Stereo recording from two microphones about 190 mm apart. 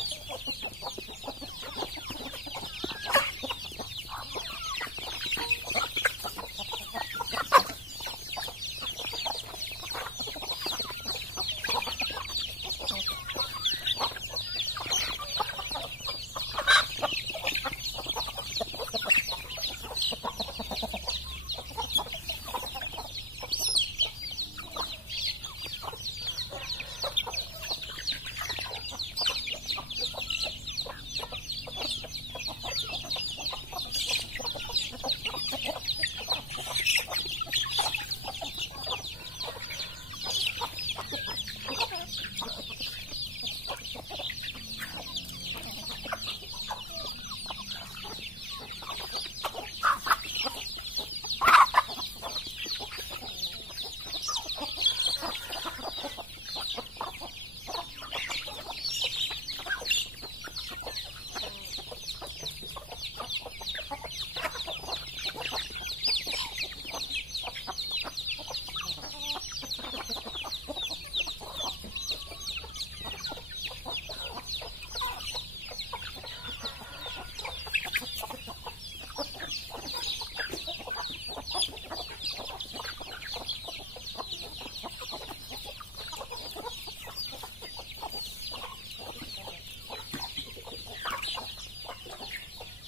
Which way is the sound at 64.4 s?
Centre (ahead or behind).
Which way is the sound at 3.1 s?
15° left (ahead or behind).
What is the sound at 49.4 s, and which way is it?
Chicken, 5° right (ahead or behind).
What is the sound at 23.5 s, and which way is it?
Chicken, 25° right (ahead or behind).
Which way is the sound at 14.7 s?
15° left (ahead or behind).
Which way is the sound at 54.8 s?
20° left (ahead or behind).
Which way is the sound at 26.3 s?
20° right (ahead or behind).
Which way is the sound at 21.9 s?
20° left (ahead or behind).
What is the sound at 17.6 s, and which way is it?
Chicken, 10° left (ahead or behind).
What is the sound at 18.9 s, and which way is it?
Chicken, 25° left (ahead or behind).